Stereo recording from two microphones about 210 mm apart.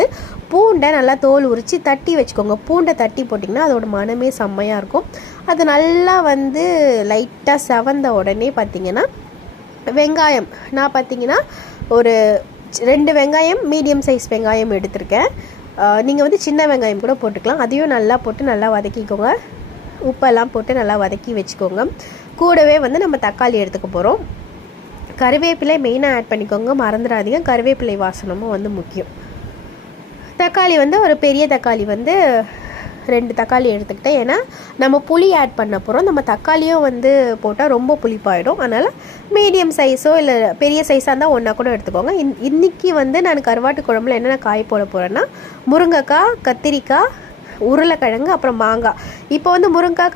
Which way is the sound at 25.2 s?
15° left (ahead or behind).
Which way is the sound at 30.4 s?
15° left (ahead or behind).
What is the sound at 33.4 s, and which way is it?
A woman's voice, 20° left (ahead or behind).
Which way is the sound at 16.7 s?
15° left (ahead or behind).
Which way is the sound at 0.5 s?
15° left (ahead or behind).